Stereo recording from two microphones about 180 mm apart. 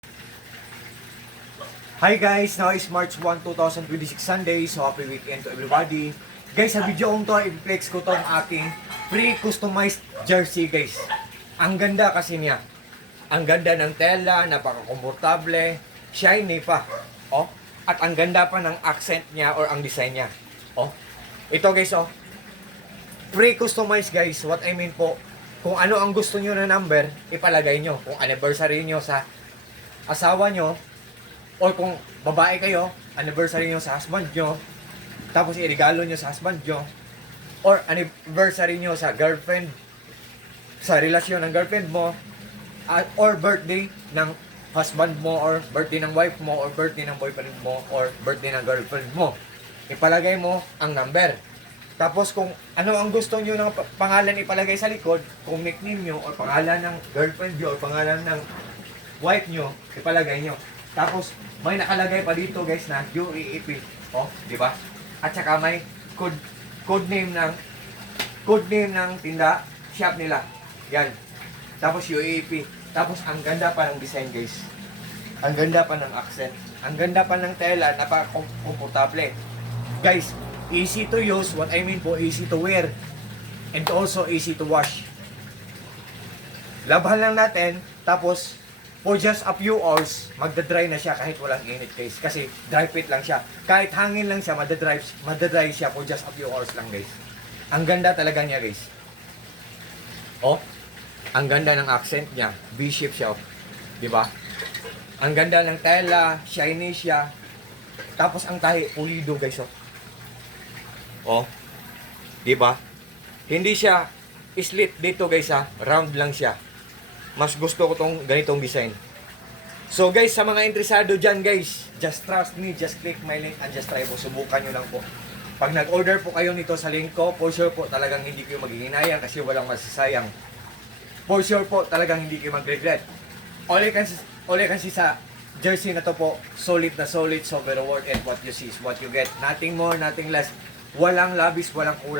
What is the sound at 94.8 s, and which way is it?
Speech, 20° right (ahead or behind).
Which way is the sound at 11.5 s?
25° right (ahead or behind).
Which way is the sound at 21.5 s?
25° right (ahead or behind).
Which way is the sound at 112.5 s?
30° right (ahead or behind).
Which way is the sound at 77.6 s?
25° right (ahead or behind).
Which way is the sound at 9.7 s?
20° right (ahead or behind).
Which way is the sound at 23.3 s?
20° right (ahead or behind).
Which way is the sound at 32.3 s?
20° right (ahead or behind).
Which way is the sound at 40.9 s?
20° right (ahead or behind).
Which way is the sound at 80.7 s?
25° right (ahead or behind).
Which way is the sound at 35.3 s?
25° right (ahead or behind).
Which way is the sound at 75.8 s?
25° right (ahead or behind).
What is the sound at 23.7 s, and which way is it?
Speech, 25° right (ahead or behind).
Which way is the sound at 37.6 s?
25° right (ahead or behind).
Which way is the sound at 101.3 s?
25° right (ahead or behind).